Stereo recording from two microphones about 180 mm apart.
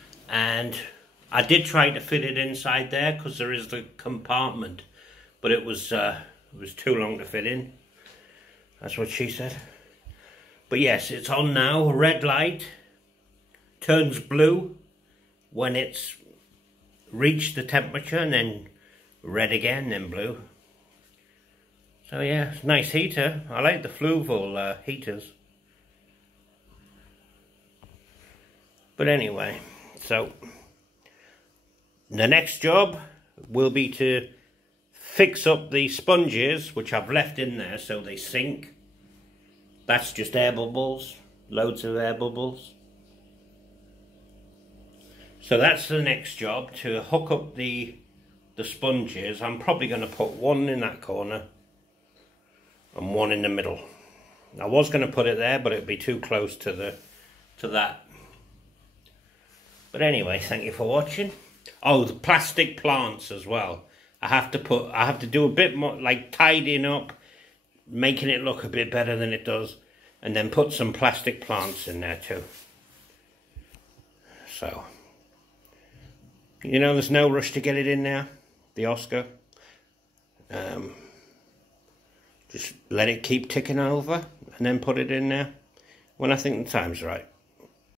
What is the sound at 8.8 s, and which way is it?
Speech, 5° right (ahead or behind).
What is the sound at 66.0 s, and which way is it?
Speech, 5° right (ahead or behind).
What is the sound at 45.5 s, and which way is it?
Speech, 5° right (ahead or behind).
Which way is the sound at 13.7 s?
5° right (ahead or behind).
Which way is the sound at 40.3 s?
20° left (ahead or behind).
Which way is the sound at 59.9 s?
10° right (ahead or behind).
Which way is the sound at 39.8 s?
Centre (ahead or behind).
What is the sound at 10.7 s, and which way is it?
Speech, 5° right (ahead or behind).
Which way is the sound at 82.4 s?
10° right (ahead or behind).